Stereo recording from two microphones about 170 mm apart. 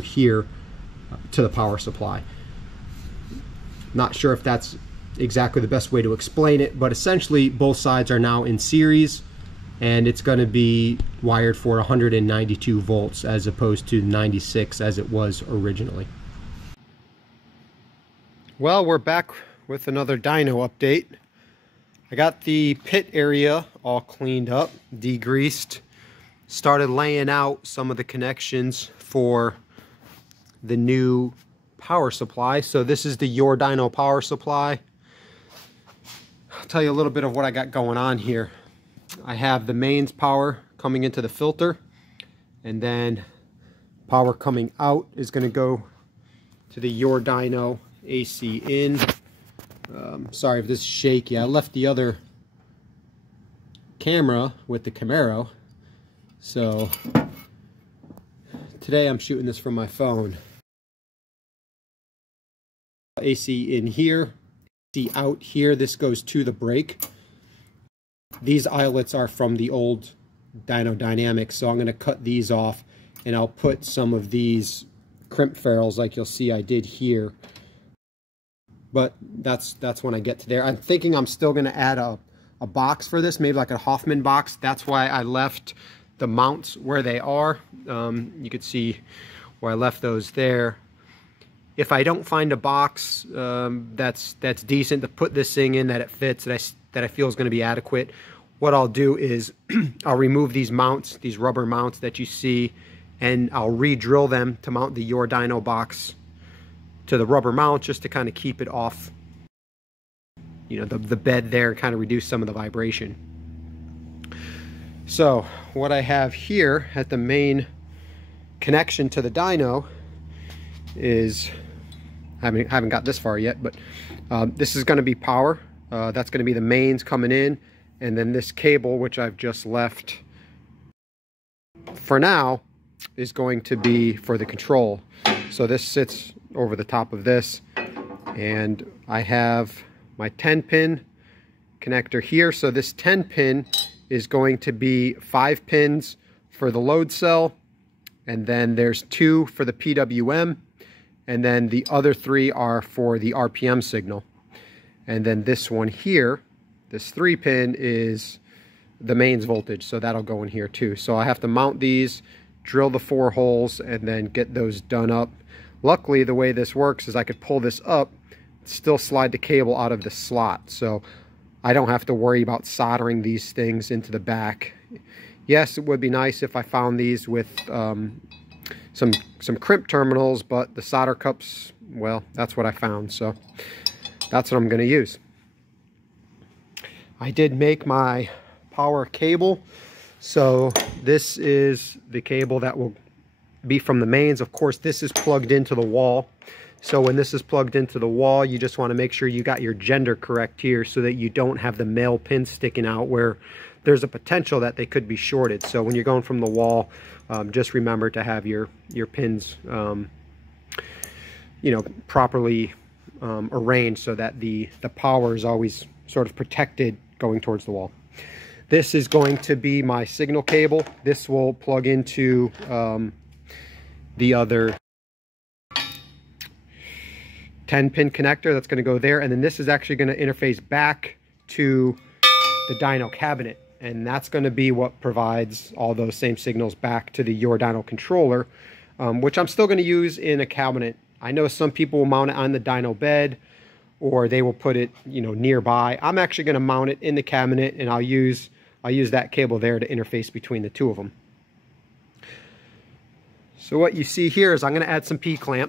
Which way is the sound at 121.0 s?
15° right (ahead or behind).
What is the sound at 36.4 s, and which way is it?
Speech, 5° right (ahead or behind).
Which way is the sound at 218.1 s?
15° right (ahead or behind).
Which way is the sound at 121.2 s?
35° right (ahead or behind).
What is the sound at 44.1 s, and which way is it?
Speech, 30° right (ahead or behind).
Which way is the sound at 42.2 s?
5° right (ahead or behind).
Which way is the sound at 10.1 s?
5° left (ahead or behind).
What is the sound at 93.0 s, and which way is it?
Speech, 10° right (ahead or behind).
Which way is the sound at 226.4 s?
10° right (ahead or behind).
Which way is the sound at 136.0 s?
20° right (ahead or behind).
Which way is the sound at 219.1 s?
25° right (ahead or behind).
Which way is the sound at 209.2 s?
10° right (ahead or behind).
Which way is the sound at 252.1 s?
20° right (ahead or behind).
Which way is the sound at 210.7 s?
15° right (ahead or behind).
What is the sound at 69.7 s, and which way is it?
Speech, 45° left (ahead or behind).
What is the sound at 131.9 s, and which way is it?
Speech, 15° right (ahead or behind).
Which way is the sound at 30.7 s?
5° left (ahead or behind).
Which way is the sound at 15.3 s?
5° left (ahead or behind).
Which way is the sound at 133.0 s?
35° right (ahead or behind).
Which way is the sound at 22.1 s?
Centre (ahead or behind).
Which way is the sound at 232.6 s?
10° right (ahead or behind).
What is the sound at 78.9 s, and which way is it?
Speech, 45° left (ahead or behind).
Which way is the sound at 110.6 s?
10° right (ahead or behind).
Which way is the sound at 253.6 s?
10° right (ahead or behind).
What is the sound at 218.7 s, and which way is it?
Speech, 35° right (ahead or behind).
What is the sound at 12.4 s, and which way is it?
Speech, centre (ahead or behind).